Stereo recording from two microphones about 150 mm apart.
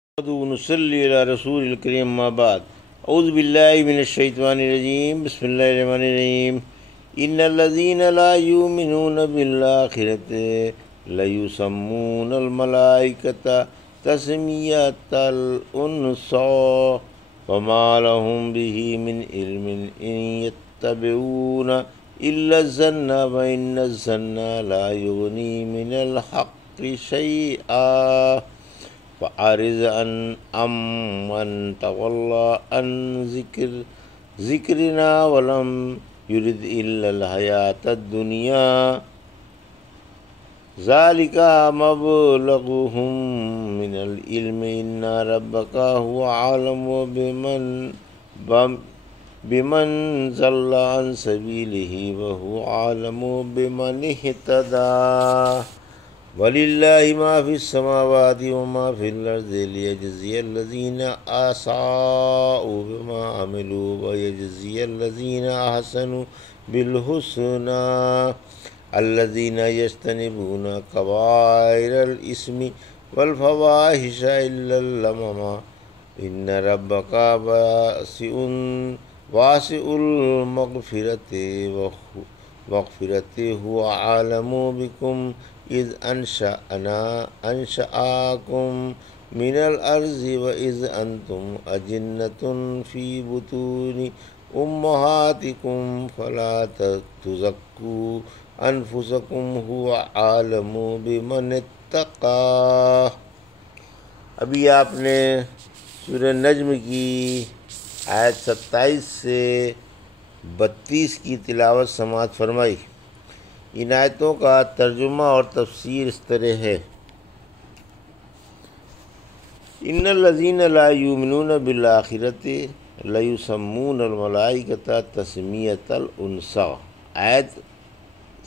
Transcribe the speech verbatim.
नुसल्ली अला रसूलिल करीम अम्मा बाद औज़ु बिल्लाहि मिनश शैतानिर रजीम बिस्मिल्लाहिर रहमानिर रहीम इन्नल लज़ीना ला युमिनूना बिल आखिरति लयुसम्मूनल मलाइकता तस्मियतल उन्सा वमा लहुम बिही मिन इल्मिन इन यत्तबिऊना इल्ला ज़न्ना व इन्ना ज़न्ना ला युग़नी मिनल हक़्क़ि शैआ फ़अरिज़ अम्मन तवल्ला अन ज़िक्र ज़िक्रिना वलम युरिद इल्लल हयातद दुनिया ज़ालिका मबलगुहुम मिनल इल्मि इन्ना रब्बका हुवा आलमु बिमन बिमन ज़ल्ला अन सबीलिही व हुवा आलमु बिमन इह्तदा वलिल्लाहि मा फिस समावाति व मा फिल अर्ज़ि लियजज़ियल लज़ीना असाअू बिमा अमिलू व यजज़ियल लज़ीना अहसनू बिल हुस्ना अल्लज़ीना यज्तनिबूना कबाइरल इस्मि वल फ़वाहिशा इल्लल लममा इन्ना रब्बका वासिउन वासिउल मग़फ़िरति व मग़फ़िरति हुवा आलमु बिकुम इज़ अंशअना अंशआकुम मिनल अर्ज़ि व इज़ अंतुम अजिन्नतुन फ़ी बुतूनि उम्महातिकुम फ़ला तुज़क्कू अनफुसकुम हुवा आलमु बिमन इत्तक़ा। अभी आपने सूरह नज्म की आयत सत्ताईस से बत्तीस की तिलावत समाअत फरमाई। इन आयतों का तर्जुमा और तफसीर इस तरह है। इन्नल लज़ीना ला युमिनूना बिल आखिरति लयुसम्मूनल मलाइकता तस्मियतल उन्सा। आयत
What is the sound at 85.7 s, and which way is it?
Speech, 25° left (ahead or behind).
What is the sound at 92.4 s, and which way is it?
Speech, 45° left (ahead or behind).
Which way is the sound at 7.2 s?
20° left (ahead or behind).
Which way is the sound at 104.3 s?
20° left (ahead or behind).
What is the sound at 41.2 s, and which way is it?
Mantra, 20° left (ahead or behind).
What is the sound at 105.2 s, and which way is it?
Speech, 5° left (ahead or behind).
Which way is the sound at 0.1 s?
10° left (ahead or behind).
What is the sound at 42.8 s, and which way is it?
Mantra, 15° left (ahead or behind).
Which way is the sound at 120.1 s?
25° left (ahead or behind).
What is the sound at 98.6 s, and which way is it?
Speech, 25° left (ahead or behind).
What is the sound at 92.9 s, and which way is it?
Speech, 20° left (ahead or behind).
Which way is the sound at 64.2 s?
20° left (ahead or behind).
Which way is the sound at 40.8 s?
20° left (ahead or behind).